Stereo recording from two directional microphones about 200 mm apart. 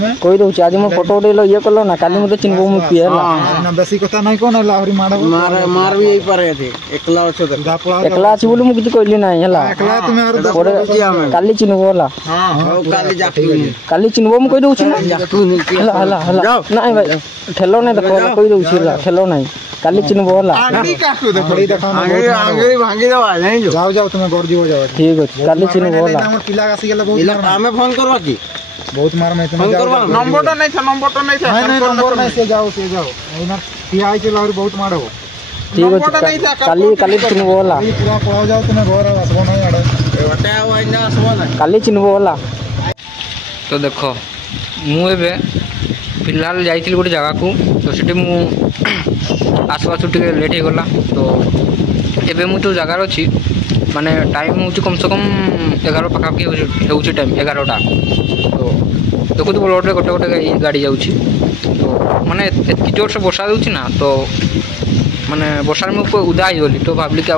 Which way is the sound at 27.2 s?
40° left (ahead or behind).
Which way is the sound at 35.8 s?
15° right (ahead or behind).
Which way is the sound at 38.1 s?
35° left (ahead or behind).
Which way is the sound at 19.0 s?
10° left (ahead or behind).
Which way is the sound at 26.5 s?
65° left (ahead or behind).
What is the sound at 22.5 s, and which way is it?
Speech, 20° right (ahead or behind).